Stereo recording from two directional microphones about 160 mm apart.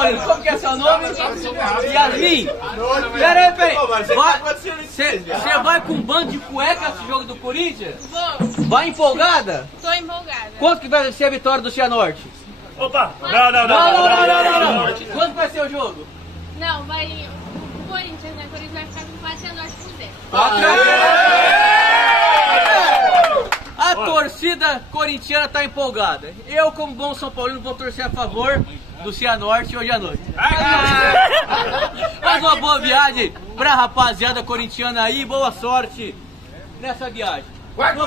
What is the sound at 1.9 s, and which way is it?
A man's voice, 10° right (ahead or behind).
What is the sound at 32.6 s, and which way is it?
Speech, 20° right (ahead or behind).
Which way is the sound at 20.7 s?
5° left (ahead or behind).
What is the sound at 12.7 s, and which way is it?
A man's voice, 15° right (ahead or behind).